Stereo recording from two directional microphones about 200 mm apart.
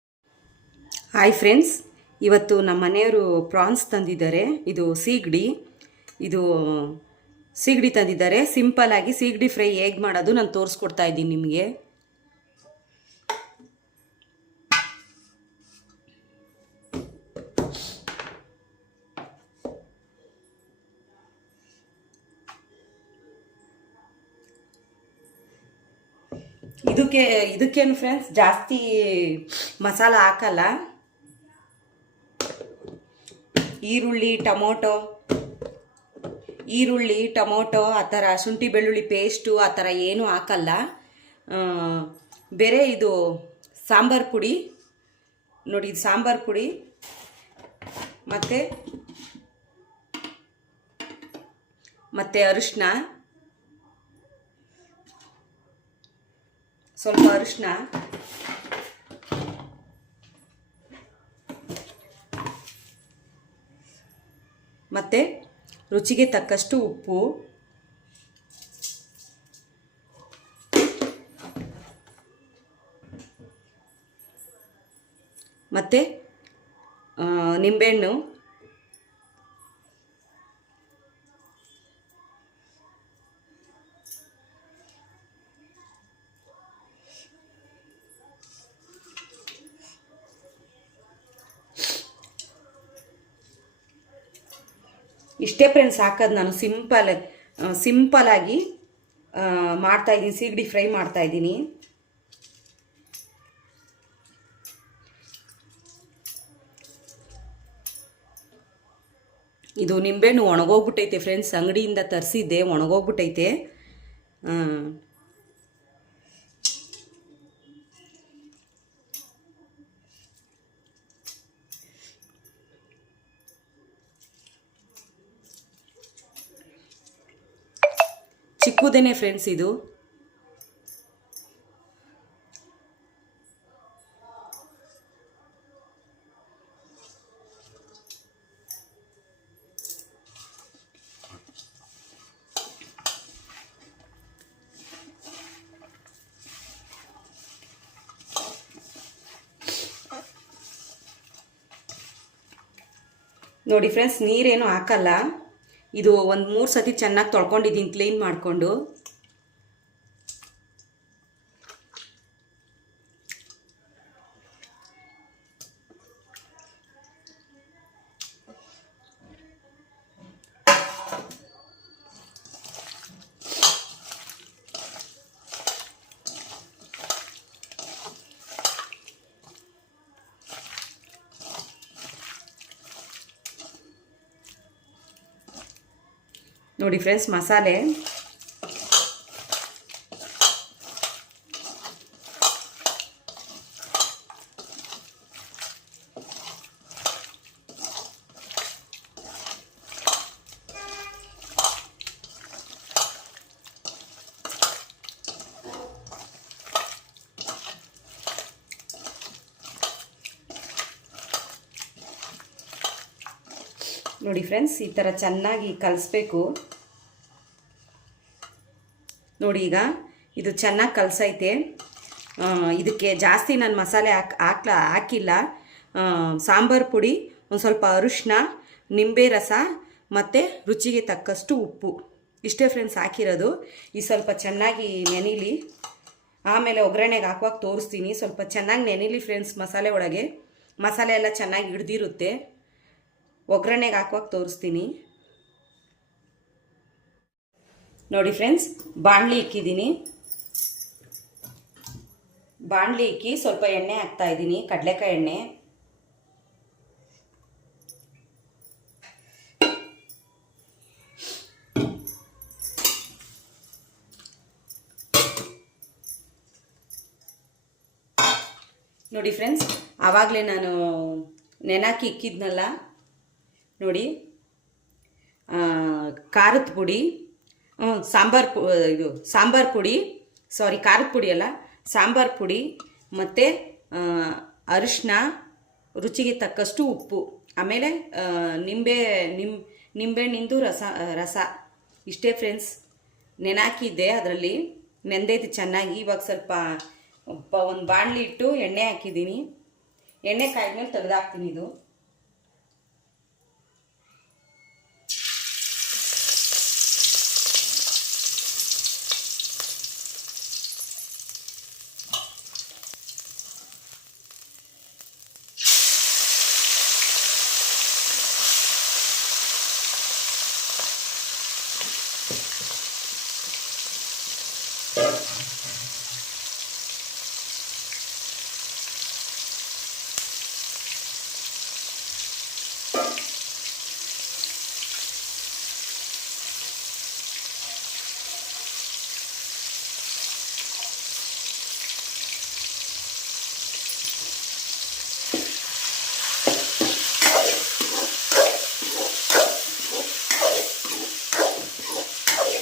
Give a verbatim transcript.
Hi friends, ಇವತ್ತು ನಮ್ಮ ಮನೆಯವರು ಪ್ರಾನ್ಸ್ ತಂದಿದ್ದಾರೆ. ಇದು ಸೀಗಡಿ ಇದು ಸೀಗಡಿ ತಂದಿದ್ದಾರೆ. ಸಿಂಪಲ್ಲಾಗಿ ಸೀಗಡಿ ಫ್ರೈ ಹೇಗೆ ಮಾಡೋದು ನಾನು ತೋರಿಸ್ಕೊಡ್ತಾ ಇದ್ದೀನಿ ನಿಮಗೆ. ಇದಕ್ಕೆ ಇದಕ್ಕೇನು ಫ್ರೆಂಡ್ಸ್ ಜಾಸ್ತಿ ಮಸಾಲ ಹಾಕಲ್ಲ. ಈರುಳ್ಳಿ ಟೊಮೊಟೊ ಈರುಳ್ಳಿ ಟೊಮೊಟೊ ಆ ಥರ ಶುಂಠಿ ಬೆಳ್ಳುಳ್ಳಿ ಪೇಸ್ಟು ಆ ಥರ ಏನೂ ಹಾಕಲ್ಲ. ಬೇರೆ ಇದು ಸಾಂಬಾರು ಪುಡಿ ನೋಡಿ, ಇದು ಸಾಂಬಾರು ಪುಡಿ ಮತ್ತು ಮತ್ತು ಅರಿಶಿನ, ಸ್ವಲ್ಪ ಅರಿಶಿನ, ಮತ್ತು ರುಚಿಗೆ ತಕ್ಕಷ್ಟು ಉಪ್ಪು, ಮತ್ತು ನಿಂಬೆಹಣ್ಣು, ಇಷ್ಟೇ ಫ್ರೆಂಡ್ಸ್ ಹಾಕೋದು. ನಾನು ಸಿಂಪಲ್ ಸಿಂಪಲಾಗಿ ಮಾಡ್ತಾಯಿದ್ದೀನಿ, ಸೀಗಡಿ ಫ್ರೈ ಮಾಡ್ತಾಯಿದ್ದೀನಿ. ಇದು ನಿಂಬೆಹಣ್ಣು ಒಣಗೋಗ್ಬಿಟ್ಟೈತೆ ಫ್ರೆಂಡ್ಸ್, ಅಂಗಡಿಯಿಂದ ತರಿಸಿದ್ದೆ, ಒಣಗೋಗ್ಬಿಟ್ಟೈತೆ. ಚಿಕ್ಕುದೇನೆ ಫ್ರೆಂಡ್ಸ್ ಇದು. ನೋಡಿ ಫ್ರೆಂಡ್ಸ್, ನೀರೇನು ಹಾಕಲ್ಲ. ಇದು ಒಂದು ಮೂರು ಸತಿ ಚೆನ್ನಾಗಿ ತೊಳ್ಕೊಂಡಿದ್ದೀನಿ ಕ್ಲೀನ್ ಮಾಡಿಕೊಂಡು. ನೋಡಿ ಫ್ರೆಂಡ್ಸ್, ಮಸಾಲೆ ನೋಡಿ ಫ್ರೆಂಡ್ಸ್, ಈ ಥರ ಚೆನ್ನಾಗಿ ಕಲಿಸ್ಬೇಕು. ನೋಡಿ ಈಗ ಇದು ಚೆನ್ನಾಗಿ ಕಲಸೈತೆ. ಇದಕ್ಕೆ ಜಾಸ್ತಿ ನಾನು ಮಸಾಲೆ ಹಾಕಿ ಹಾಕ್ಲ ಹಾಕಿಲ್ಲ. ಸಾಂಬಾರು ಪುಡಿ, ಒಂದು ಸ್ವಲ್ಪ ಅರಿಶಿನ, ನಿಂಬೆ ರಸ ಮತ್ತು ರುಚಿಗೆ ತಕ್ಕಷ್ಟು ಉಪ್ಪು, ಇಷ್ಟೇ ಫ್ರೆಂಡ್ಸ್ ಹಾಕಿರೋದು. ಈ ಸ್ವಲ್ಪ ಚೆನ್ನಾಗಿ ನೆನೀಲಿ, ಆಮೇಲೆ ಒಗ್ಗರಣೆಗೆ ಹಾಕುವಾಗ ತೋರಿಸ್ತೀನಿ. ಸ್ವಲ್ಪ ಚೆನ್ನಾಗಿ ನೆನೀಲಿ ಫ್ರೆಂಡ್ಸ್, ಮಸಾಲೆ ಒಳಗೆ ಮಸಾಲೆ ಎಲ್ಲ ಚೆನ್ನಾಗಿ ಹಿಡ್ದಿರುತ್ತೆ. ಒಗ್ಗರಣೆಗೆ ಹಾಕುವಾಗ ತೋರಿಸ್ತೀನಿ. ನೋಡಿ ಫ್ರೆಂಡ್ಸ್, ಬಾಣಲಿ ಇಕ್ಕಿದ್ದೀನಿ. ಬಾಣಲಿ ಇಕ್ಕಿ ಸ್ವಲ್ಪ ಎಣ್ಣೆ ಹಾಕ್ತಾ ಇದ್ದೀನಿ, ಕಡಲೆಕಾಯಿ ಎಣ್ಣೆ. ನೋಡಿ ಫ್ರೆಂಡ್ಸ್, ಆವಾಗಲೇ ನಾನು ನೆನಾಕಿ ಇಕ್ಕಿದ್ನಲ್ಲ, ನೋಡಿ ಖಾರದ ಪುಡಿ, ಸಾಂಬಾರು ಪು ಇದು ಸಾಂಬಾರು ಪುಡಿ ಸಾರಿ ಖಾರದ ಪುಡಿ ಅಲ್ಲ ಸಾಂಬಾರು ಪುಡಿ ಮತ್ತು ಅರಿಶಿನ, ರುಚಿಗೆ ತಕ್ಕಷ್ಟು ಉಪ್ಪು, ಆಮೇಲೆ ನಿಂಬೆ ನಿಮ್ ನಿಂಬೆಹಣ್ಣಿಂದು ರಸ ರಸ ಇಷ್ಟೇ ಫ್ರೆಂಡ್ಸ್. ನೆನಾಕಿದ್ದೆ, ಅದರಲ್ಲಿ ನೆಂದೈತಿ ಚೆನ್ನಾಗಿ. ಇವಾಗ ಸ್ವಲ್ಪ ಒಂದು ಬಾಣಲಿ ಇಟ್ಟು ಎಣ್ಣೆ ಹಾಕಿದ್ದೀನಿ. ಎಣ್ಣೆ ಕಾಯ್ದ್ಮೇಲೆ ತೆಗೆದಾಕ್ತೀನಿ. ಇದು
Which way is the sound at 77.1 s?
55° right (ahead or behind).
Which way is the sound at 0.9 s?
55° right (ahead or behind).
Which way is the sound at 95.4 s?
50° right (ahead or behind).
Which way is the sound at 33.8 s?
40° right (ahead or behind).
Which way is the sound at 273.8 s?
40° right (ahead or behind).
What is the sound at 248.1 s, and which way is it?
A woman's voice, 40° right (ahead or behind).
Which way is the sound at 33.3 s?
40° right (ahead or behind).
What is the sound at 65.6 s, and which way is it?
Speech, 50° right (ahead or behind).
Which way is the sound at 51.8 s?
60° right (ahead or behind).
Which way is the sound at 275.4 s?
45° right (ahead or behind).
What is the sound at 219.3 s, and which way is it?
A woman's voice, 55° right (ahead or behind).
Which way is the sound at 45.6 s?
40° right (ahead or behind).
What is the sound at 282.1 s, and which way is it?
A woman's voice, 40° right (ahead or behind).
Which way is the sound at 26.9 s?
40° right (ahead or behind).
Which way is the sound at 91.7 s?
50° right (ahead or behind).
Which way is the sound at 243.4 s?
55° right (ahead or behind).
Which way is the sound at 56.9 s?
55° right (ahead or behind).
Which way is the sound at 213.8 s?
45° right (ahead or behind).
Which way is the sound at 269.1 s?
45° right (ahead or behind).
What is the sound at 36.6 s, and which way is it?
A woman's voice, 40° right (ahead or behind).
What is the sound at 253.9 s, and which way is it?
A woman's voice, 30° right (ahead or behind).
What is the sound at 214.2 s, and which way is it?
A woman's voice, 50° right (ahead or behind).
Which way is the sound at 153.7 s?
50° right (ahead or behind).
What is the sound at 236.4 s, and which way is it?
Speech, 50° right (ahead or behind).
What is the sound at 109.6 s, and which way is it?
A woman's voice, 60° right (ahead or behind).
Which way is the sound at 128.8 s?
60° right (ahead or behind).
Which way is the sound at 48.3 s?
50° right (ahead or behind).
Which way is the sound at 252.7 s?
40° right (ahead or behind).